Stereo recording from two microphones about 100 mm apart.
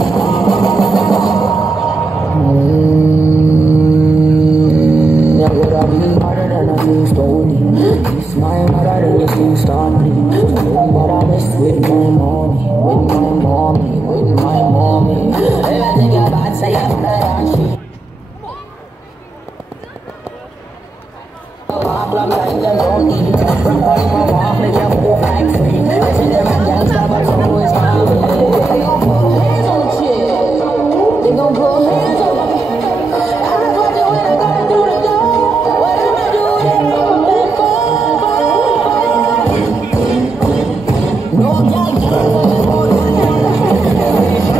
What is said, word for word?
Mm, I gotta be harder than I used to only. It's my mother than you used to only. But I miss with my mommy, with my mommy, with my mommy. Everything about say I'm not on shit. Walk like them don't eat. From point to walk, make them move like free. I see them and gangsta, but so is my way. They gon' put hands on shit. They gon' put hands on me. I was watching when I got through the door. What am I doing? I'm back for. No, y'all can't.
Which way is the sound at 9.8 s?
30° left (ahead or behind).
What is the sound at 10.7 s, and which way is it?
Music, 5° right (ahead or behind).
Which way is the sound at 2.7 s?
30° left (ahead or behind).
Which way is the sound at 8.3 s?
25° left (ahead or behind).